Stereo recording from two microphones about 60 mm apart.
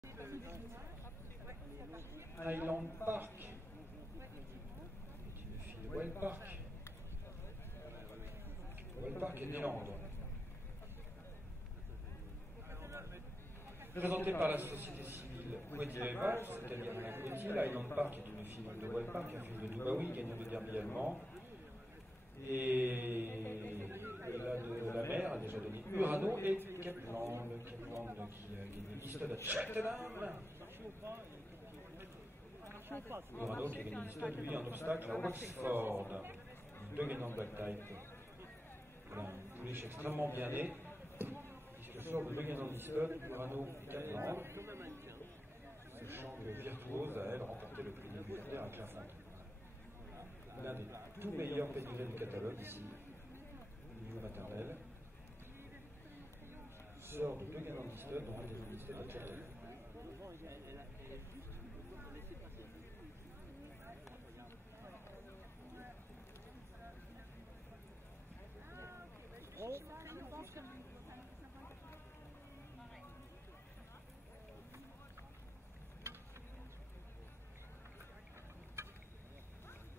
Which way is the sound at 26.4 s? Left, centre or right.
Right.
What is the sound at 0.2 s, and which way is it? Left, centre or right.
Speech, right.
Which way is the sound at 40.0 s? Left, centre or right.
Right.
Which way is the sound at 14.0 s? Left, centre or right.
Right.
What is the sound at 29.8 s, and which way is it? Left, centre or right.
A man's voice, right.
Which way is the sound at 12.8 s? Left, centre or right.
Right.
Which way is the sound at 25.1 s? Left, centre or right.
Right.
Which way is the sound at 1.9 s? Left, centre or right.
Right.